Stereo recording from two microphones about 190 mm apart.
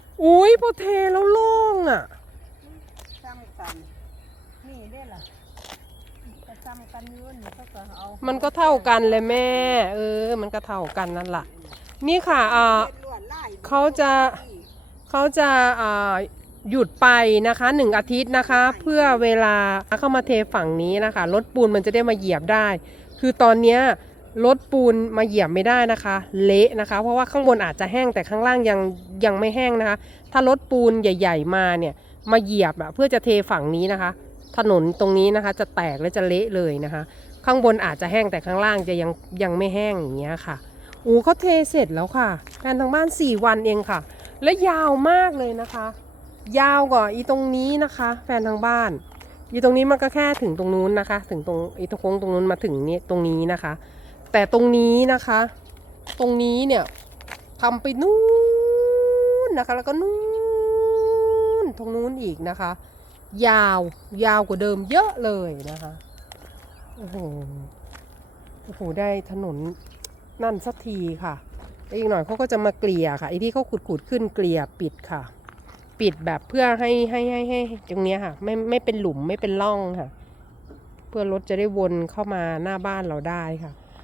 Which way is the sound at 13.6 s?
10° right (ahead or behind).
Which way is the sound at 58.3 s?
20° right (ahead or behind).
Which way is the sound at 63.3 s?
20° right (ahead or behind).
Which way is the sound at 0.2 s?
5° right (ahead or behind).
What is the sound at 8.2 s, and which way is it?
Speech, 5° right (ahead or behind).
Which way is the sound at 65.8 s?
10° right (ahead or behind).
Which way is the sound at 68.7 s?
10° right (ahead or behind).